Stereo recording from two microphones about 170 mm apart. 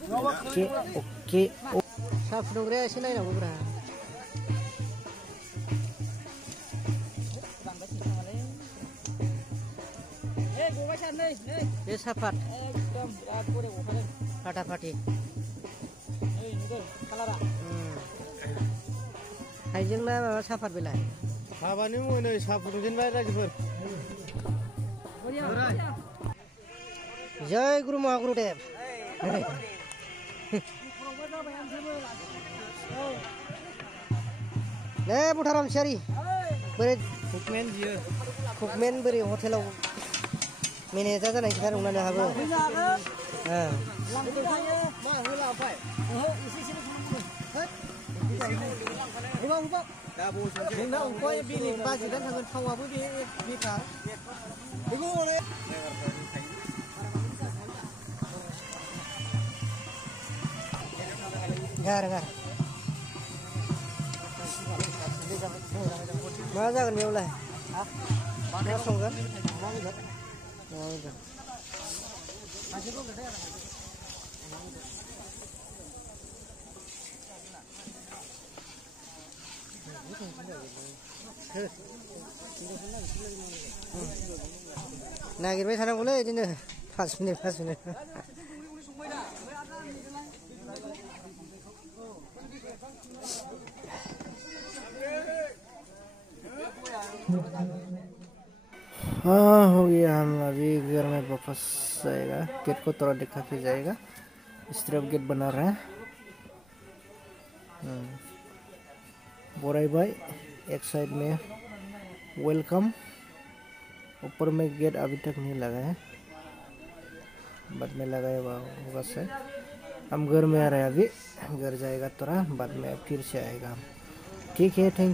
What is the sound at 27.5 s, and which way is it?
A man's voice, 5° right (ahead or behind).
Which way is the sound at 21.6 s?
55° left (ahead or behind).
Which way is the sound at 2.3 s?
25° right (ahead or behind).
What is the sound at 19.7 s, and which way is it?
Speech, 10° right (ahead or behind).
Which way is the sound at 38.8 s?
Centre (ahead or behind).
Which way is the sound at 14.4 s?
5° left (ahead or behind).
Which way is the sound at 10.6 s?
55° left (ahead or behind).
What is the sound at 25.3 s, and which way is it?
Speech, 90° left.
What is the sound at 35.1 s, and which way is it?
A man's voice, centre (ahead or behind).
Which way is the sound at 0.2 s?
Centre (ahead or behind).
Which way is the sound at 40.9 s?
Centre (ahead or behind).